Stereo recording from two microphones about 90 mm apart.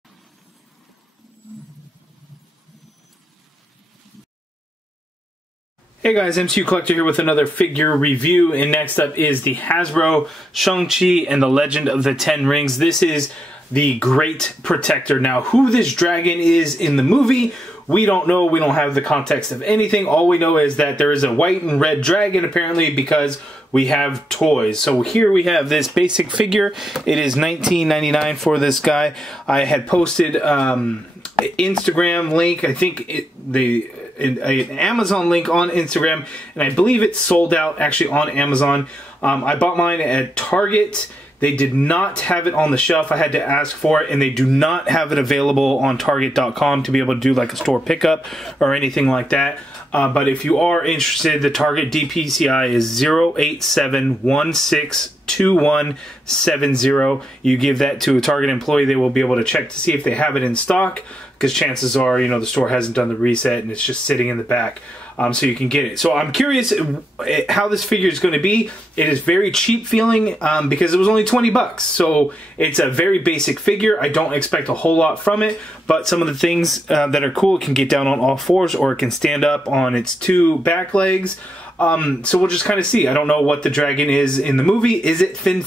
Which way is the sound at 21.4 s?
10° left (ahead or behind).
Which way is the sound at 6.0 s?
5° left (ahead or behind).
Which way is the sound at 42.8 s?
15° left (ahead or behind).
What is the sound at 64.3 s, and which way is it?
Speech, 15° left (ahead or behind).